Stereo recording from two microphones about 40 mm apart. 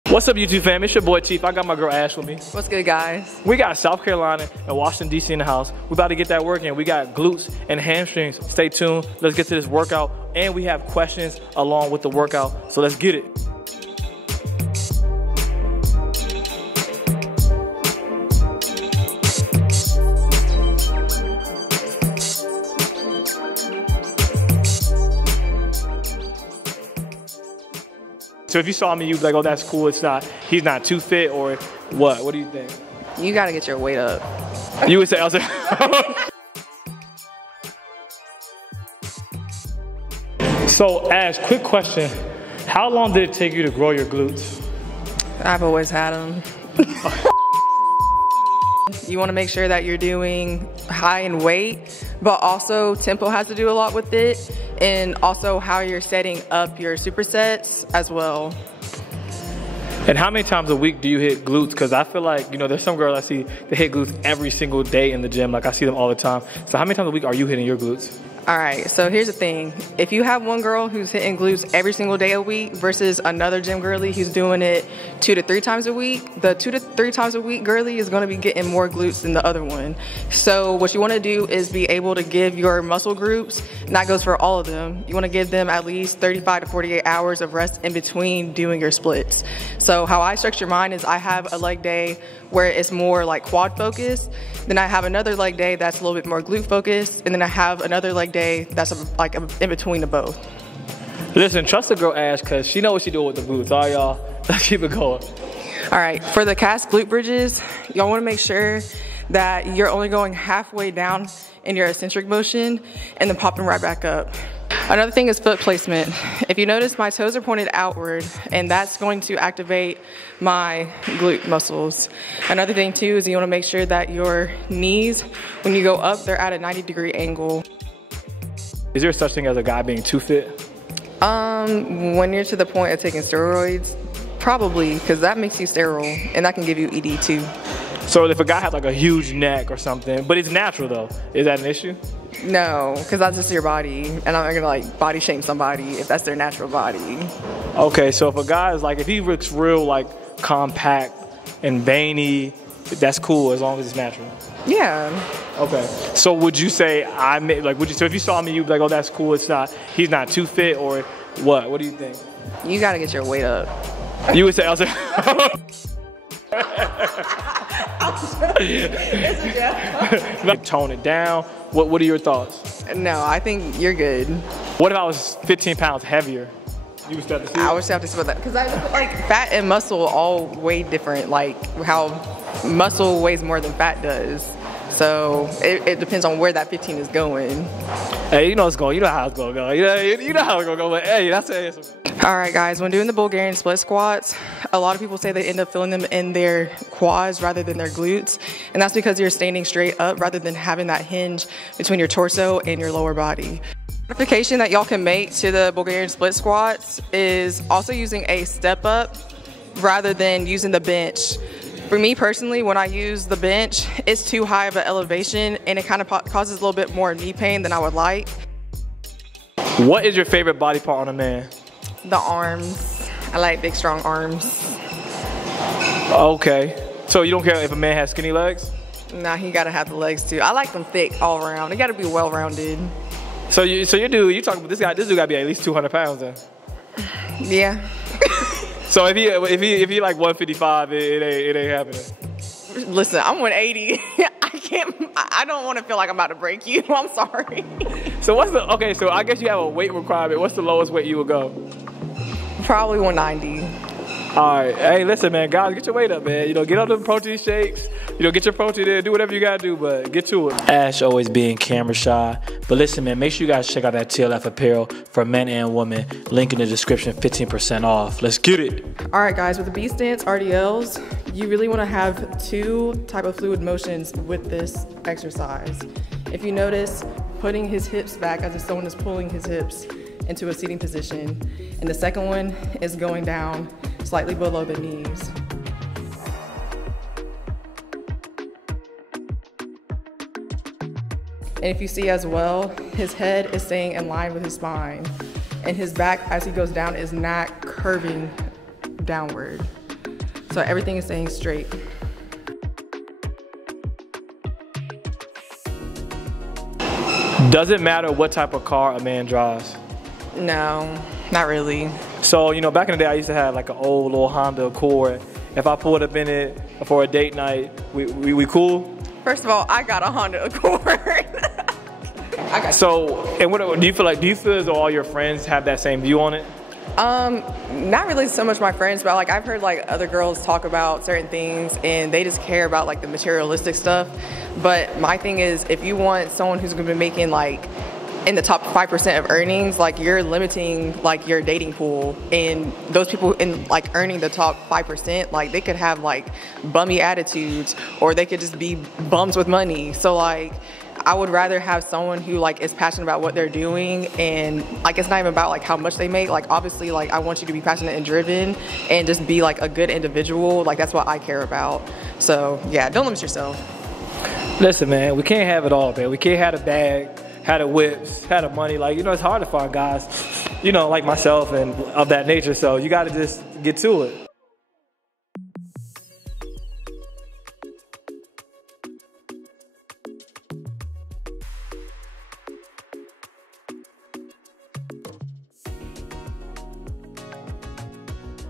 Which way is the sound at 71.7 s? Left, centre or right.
Left.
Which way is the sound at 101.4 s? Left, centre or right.
Left.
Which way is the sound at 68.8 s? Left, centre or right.
Left.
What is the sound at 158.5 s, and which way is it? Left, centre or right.
Speech, right.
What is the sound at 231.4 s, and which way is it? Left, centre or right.
A woman's voice, right.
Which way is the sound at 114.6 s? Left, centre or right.
Right.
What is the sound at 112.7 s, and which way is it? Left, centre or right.
Speech, right.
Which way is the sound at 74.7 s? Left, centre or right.
Left.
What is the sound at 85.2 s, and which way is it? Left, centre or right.
Speech, left.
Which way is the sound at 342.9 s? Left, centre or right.
Right.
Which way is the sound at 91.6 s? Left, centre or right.
Left.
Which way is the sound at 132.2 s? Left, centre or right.
Right.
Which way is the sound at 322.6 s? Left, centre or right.
Right.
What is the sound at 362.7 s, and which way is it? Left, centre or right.
Speech, centre.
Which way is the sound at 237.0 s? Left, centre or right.
Right.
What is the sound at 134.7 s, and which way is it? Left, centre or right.
A man's voice, right.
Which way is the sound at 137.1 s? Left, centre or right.
Right.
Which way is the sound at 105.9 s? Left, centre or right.
Right.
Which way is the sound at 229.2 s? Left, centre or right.
Right.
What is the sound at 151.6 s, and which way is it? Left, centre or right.
Speech, centre.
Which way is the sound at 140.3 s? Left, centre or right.
Right.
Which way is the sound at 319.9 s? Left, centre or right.
Right.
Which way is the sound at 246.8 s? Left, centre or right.
Right.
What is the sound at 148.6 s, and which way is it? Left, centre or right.
A man's voice, right.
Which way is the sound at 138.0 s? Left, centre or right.
Centre.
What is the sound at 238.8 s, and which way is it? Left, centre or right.
Speech, right.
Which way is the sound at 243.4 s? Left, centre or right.
Right.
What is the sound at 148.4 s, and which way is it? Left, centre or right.
Speech, centre.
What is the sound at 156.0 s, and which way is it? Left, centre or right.
A man's voice, right.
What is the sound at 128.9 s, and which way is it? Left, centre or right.
Speech, right.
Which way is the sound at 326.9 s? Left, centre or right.
Right.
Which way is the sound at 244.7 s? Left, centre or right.
Right.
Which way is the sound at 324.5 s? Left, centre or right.
Right.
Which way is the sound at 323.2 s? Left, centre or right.
Right.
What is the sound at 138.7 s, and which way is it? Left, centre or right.
Speech, right.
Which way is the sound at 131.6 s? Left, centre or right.
Centre.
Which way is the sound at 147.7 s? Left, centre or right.
Centre.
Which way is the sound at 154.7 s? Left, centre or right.
Right.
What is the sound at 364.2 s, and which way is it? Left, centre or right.
Speech, right.